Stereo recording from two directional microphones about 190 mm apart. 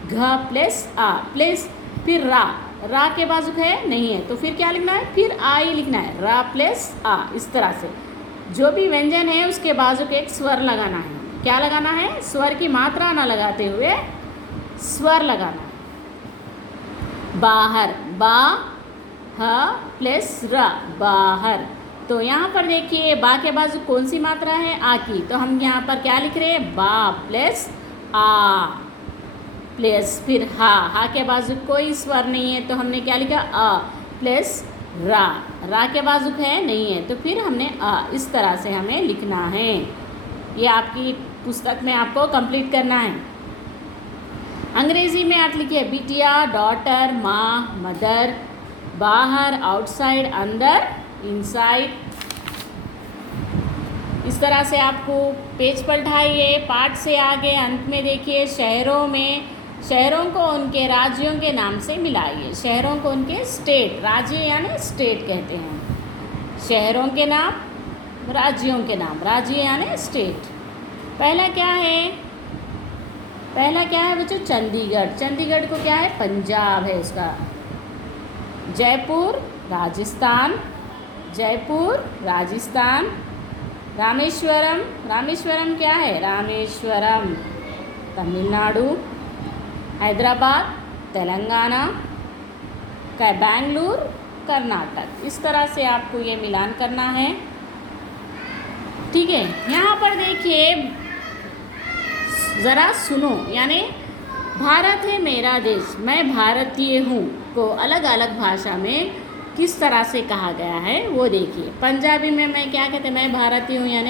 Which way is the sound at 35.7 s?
20° left (ahead or behind).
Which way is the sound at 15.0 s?
15° left (ahead or behind).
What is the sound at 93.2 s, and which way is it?
A woman's voice, 20° left (ahead or behind).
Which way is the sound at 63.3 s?
20° left (ahead or behind).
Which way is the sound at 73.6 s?
20° left (ahead or behind).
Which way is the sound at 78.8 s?
20° left (ahead or behind).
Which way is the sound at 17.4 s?
20° left (ahead or behind).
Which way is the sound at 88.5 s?
20° left (ahead or behind).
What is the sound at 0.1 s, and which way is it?
A woman's voice, 20° left (ahead or behind).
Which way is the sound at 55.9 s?
20° left (ahead or behind).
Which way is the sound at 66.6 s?
20° left (ahead or behind).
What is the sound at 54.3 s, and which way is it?
A woman's voice, 20° left (ahead or behind).